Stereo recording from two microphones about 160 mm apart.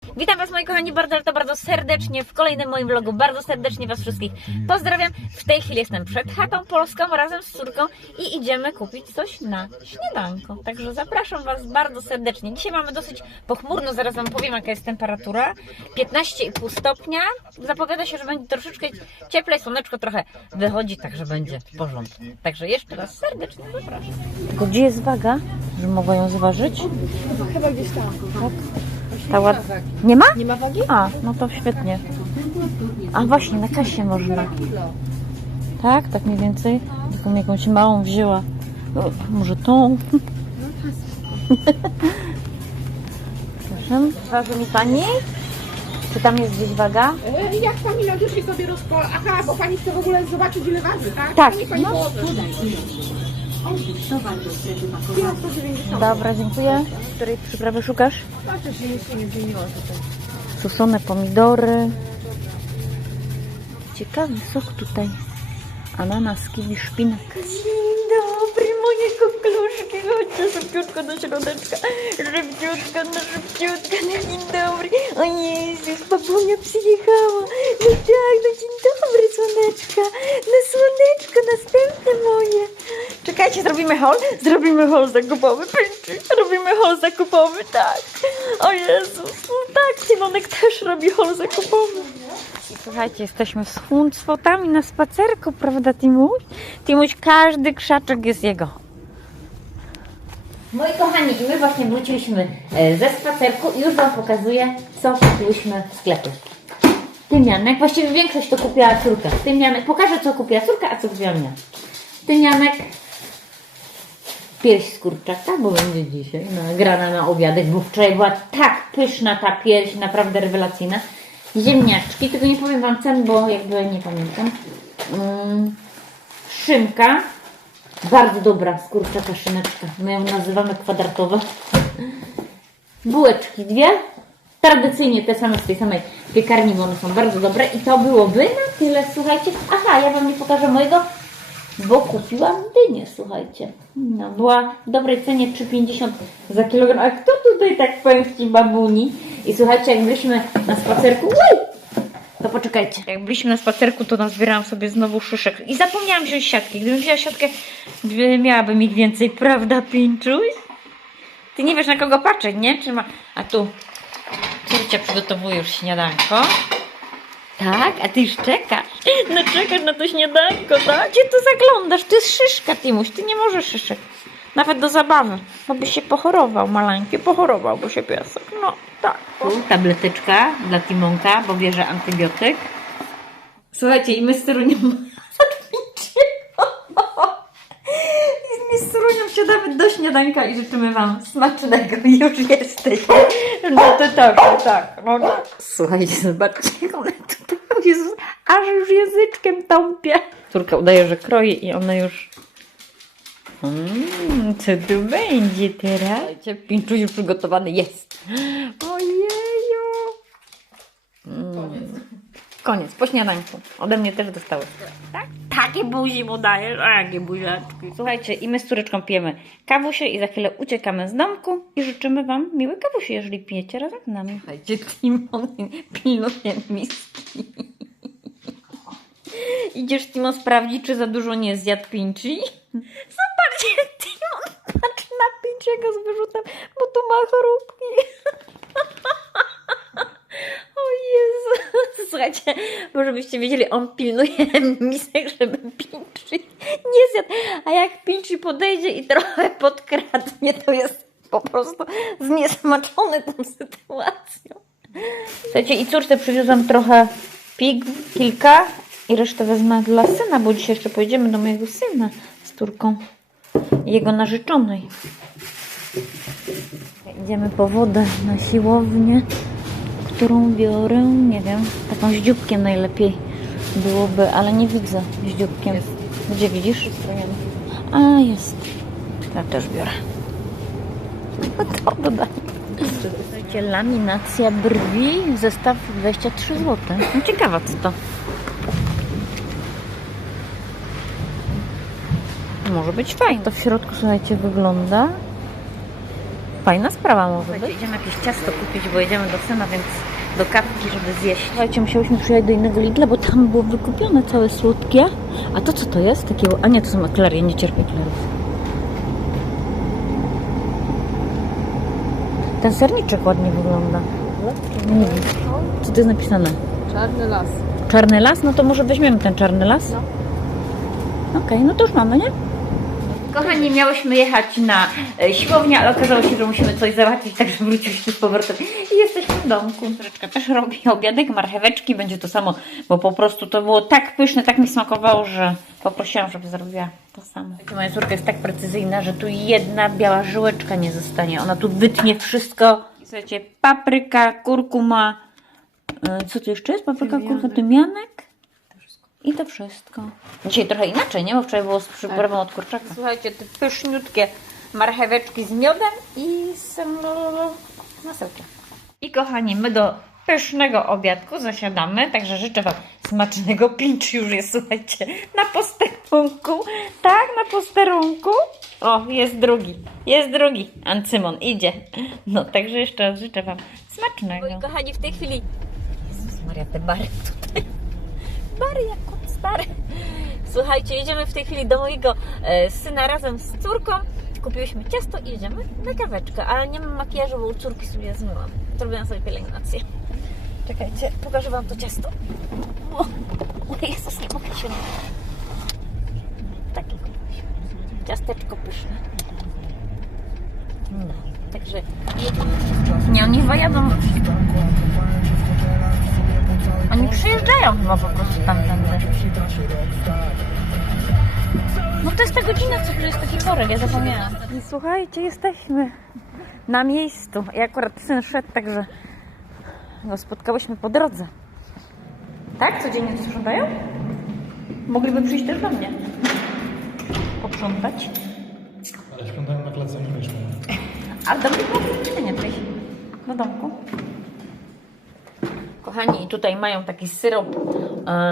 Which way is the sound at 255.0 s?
20° left (ahead or behind).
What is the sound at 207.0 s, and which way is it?
Speech, 10° right (ahead or behind).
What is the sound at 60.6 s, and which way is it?
Speech, 20° left (ahead or behind).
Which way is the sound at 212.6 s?
20° right (ahead or behind).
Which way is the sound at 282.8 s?
10° right (ahead or behind).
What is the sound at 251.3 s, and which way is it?
A woman's voice, centre (ahead or behind).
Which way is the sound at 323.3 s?
Centre (ahead or behind).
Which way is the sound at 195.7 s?
25° right (ahead or behind).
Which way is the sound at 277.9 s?
25° right (ahead or behind).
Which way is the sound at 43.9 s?
15° right (ahead or behind).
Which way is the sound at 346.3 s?
5° left (ahead or behind).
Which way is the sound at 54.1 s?
10° left (ahead or behind).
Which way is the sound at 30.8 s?
15° right (ahead or behind).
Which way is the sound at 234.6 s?
15° right (ahead or behind).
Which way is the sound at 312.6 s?
20° left (ahead or behind).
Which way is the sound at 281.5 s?
10° right (ahead or behind).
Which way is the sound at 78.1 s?
5° right (ahead or behind).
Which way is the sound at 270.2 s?
5° right (ahead or behind).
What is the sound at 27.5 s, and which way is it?
Speech, 50° left (ahead or behind).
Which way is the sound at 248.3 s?
Centre (ahead or behind).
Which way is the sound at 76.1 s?
5° right (ahead or behind).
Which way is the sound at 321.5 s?
30° left (ahead or behind).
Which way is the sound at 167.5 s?
10° left (ahead or behind).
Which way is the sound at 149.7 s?
25° right (ahead or behind).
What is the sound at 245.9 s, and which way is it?
A woman's voice, 5° left (ahead or behind).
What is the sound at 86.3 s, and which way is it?
Music, 5° right (ahead or behind).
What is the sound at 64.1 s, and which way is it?
Speech, 10° left (ahead or behind).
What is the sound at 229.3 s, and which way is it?
A woman's voice, 5° right (ahead or behind).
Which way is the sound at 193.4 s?
10° left (ahead or behind).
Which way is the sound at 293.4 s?
20° right (ahead or behind).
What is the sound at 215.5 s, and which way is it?
A woman's voice, 10° left (ahead or behind).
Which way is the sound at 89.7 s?
Centre (ahead or behind).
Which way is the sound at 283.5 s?
10° left (ahead or behind).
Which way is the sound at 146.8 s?
15° left (ahead or behind).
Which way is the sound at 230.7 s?
5° right (ahead or behind).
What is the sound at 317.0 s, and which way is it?
Speech, 30° right (ahead or behind).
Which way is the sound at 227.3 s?
Centre (ahead or behind).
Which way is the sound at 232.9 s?
5° left (ahead or behind).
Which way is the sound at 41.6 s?
25° right (ahead or behind).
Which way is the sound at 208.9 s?
15° right (ahead or behind).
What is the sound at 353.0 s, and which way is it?
A woman's voice, 25° right (ahead or behind).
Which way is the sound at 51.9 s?
35° left (ahead or behind).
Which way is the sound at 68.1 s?
Centre (ahead or behind).